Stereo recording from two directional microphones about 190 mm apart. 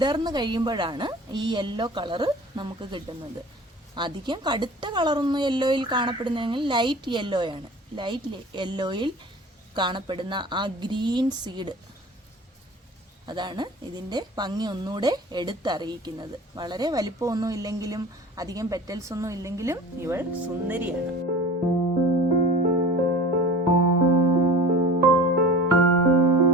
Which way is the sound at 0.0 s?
25° right (ahead or behind).